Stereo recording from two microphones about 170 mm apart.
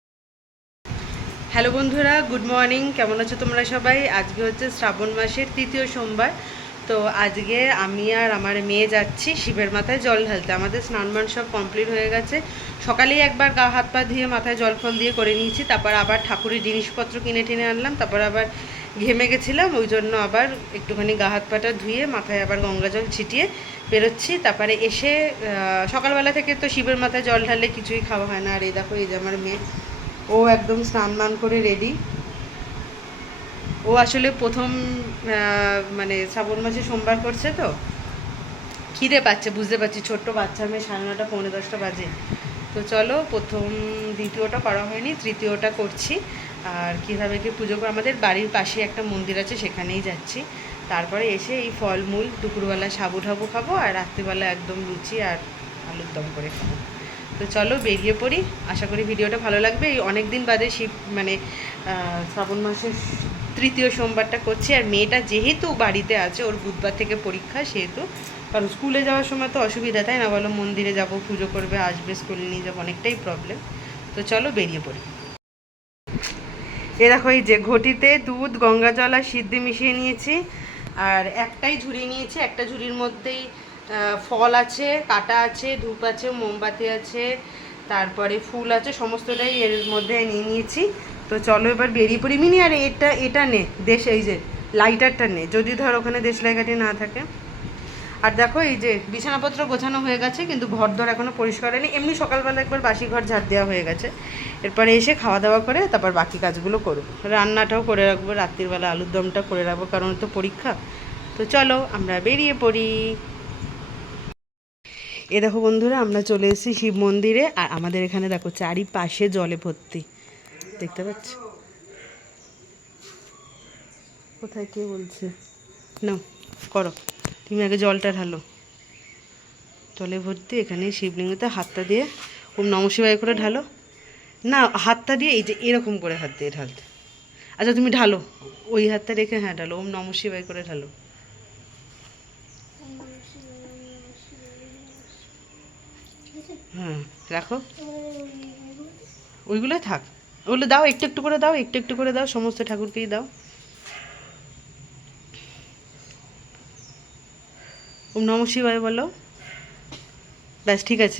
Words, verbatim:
Hello বন্ধুরা, good morning. কেমন আছো তোমরা সবাই? আজকে হচ্ছে শ্রাবণ মাসের তৃতীয় সোমবার। তো আজকে আমি আর আমার মেয়ে যাচ্ছি শিবের মাথায় জল ঢালতে। আমাদের স্নান সব কমপ্লিট হয়ে গেছে। সকালেই একবার গা হাত পা ধুয়ে মাথায় জল ফল দিয়ে করে নিয়েছি। তারপর আবার ঠাকুরের জিনিসপত্র কিনে টেনে আনলাম। তারপর আবার ঘেমে গেছিলাম, ওই জন্য আবার একটুখানি গা হাত পাটা ধুয়ে মাথায় আবার গঙ্গা জল ছিটিয়ে বেরোচ্ছি। তারপরে এসে সকালবেলা থেকে তো শিবের মাথায় জল ঢাললে কিছুই খাওয়া হয় না। আর এই দেখো, এই যে আমার মেয়ে, ও একদম স্নান মান করে রেডি। ও আসলে প্রথম মানে শ্রাবণ মাসে সোমবার করছে, তো খিদে পাচ্ছে, বুঝতে পারছি। ছোট্ট বাচ্চা মেয়ে, সাড়ে নটা পৌনে দশটা বাজে। তো চলো, প্রথম দ্বিতীয়টা করা হয়নি, তৃতীয়টা করছি। আর কীভাবে কি পুজো করে, আমাদের বাড়ির পাশে একটা মন্দির আছে, সেখানেই যাচ্ছি। তারপরে এসে এই ফলমূল, দুপুরবেলা সাবু ঠাবু খাবো, আর রাত্রিবেলা একদম লুচি আর আলুর দম করে খাবো। তো চলো বেরিয়ে পড়ি। আশা করি ভিডিওটা ভালো লাগবে। এই অনেক দিন বাদে শিব মানে শ্রাবণ মাসের তৃতীয় সোমবারটা করছি। আর মেয়েটা যেহেতু বাড়িতে আছে, ওর বুধবার থেকে পরীক্ষা, সেহেতু কারণ স্কুলে যাওয়ার সময় তো অসুবিধা, তাই না বলো? মন্দিরে যাব, পুজো করবে, আসবে, স্কুলে নিয়ে যাবো, অনেকটাই প্রবলেম। তো চলো বেরিয়ে পড়ি। এ দেখো, এই যে ঘটিতে দুধ, গঙ্গা জল আর সিদ্ধি মিশিয়ে নিয়েছি। আর একটাই ঝুড়ি নিয়েছি। একটা ঝুড়ির মধ্যেই ফল আছে, কাটা আছে, ধূপ আছে, মোমবাতি আছে, তারপরে ফুল আছে, সমস্তটাই এর মধ্যে নিয়ে নিয়েছি। তো চলো এবার বেরিয়ে পড়ি। মিনি, আর এটা এটা নে দেশ, এই যে লাইটারটা নে, যদি ধর ওখানে দেশলাই কাঠি না থাকে। আর দেখো, এই যে বিছানাপত্র গোছানো হয়ে গেছে, কিন্তু ঘর দর এখনও পরিষ্কার হয়নি। এমনি সকালবেলা একবার বাসি ঘর ঝাড় দেওয়া হয়ে গেছে। এরপরে এসে খাওয়া দাওয়া করে তারপর বাকি কাজগুলো করবো। রান্নাটাও করে রাখবো, রাত্রিবেলা আলুর দমটা করে রাখবো, কারণ তো পরীক্ষা। তো চলো আমরা বেরিয়ে পড়ি। এ দেখো বন্ধুরা, আমরা চলে এসেছি শিব মন্দিরে। আর আমাদের এখানে দেখো চারিপাশে জলে ভর্তি, দেখতে পাচ্ছ? কোথায় কে বলছে? না করো, তুমি আগে জলটা ঢালো। জলে ভর্তি। এখানে শিবলিঙ্গতে হাতটা দিয়ে ওম নমঃ শিবায় করে ঢালো। না, হাতটা দিয়ে এই যে এরকম করে হাত দিয়ে ঢালতে। আচ্ছা তুমি ঢালো, ওই হাতটা রেখে, হ্যাঁ ঢালো, ওম নমঃ শিবায় করে ঢালো। হ্যাঁ রাখো, ওইগুলো থাক, ওগুলো দাও, একটু একটু করে দাও, একটু একটু করে দাও, সমস্ত ঠাকুরকেই দাও। ওম নমঃ শিবায় বলো, ব্যাস ঠিক আছে।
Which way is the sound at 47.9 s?
Centre (ahead or behind).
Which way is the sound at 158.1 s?
10° left (ahead or behind).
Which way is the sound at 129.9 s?
5° left (ahead or behind).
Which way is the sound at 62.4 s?
10° left (ahead or behind).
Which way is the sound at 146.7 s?
5° right (ahead or behind).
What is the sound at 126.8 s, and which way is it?
A man's voice, 5° left (ahead or behind).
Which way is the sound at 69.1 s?
10° left (ahead or behind).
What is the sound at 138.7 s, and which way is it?
Speech, 5° left (ahead or behind).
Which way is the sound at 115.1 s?
10° left (ahead or behind).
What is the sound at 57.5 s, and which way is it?
A woman's voice, centre (ahead or behind).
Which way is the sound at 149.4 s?
Centre (ahead or behind).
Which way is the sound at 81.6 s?
5° left (ahead or behind).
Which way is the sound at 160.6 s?
10° left (ahead or behind).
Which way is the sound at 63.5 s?
5° left (ahead or behind).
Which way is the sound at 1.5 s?
5° right (ahead or behind).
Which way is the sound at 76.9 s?
20° left (ahead or behind).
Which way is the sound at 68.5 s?
10° left (ahead or behind).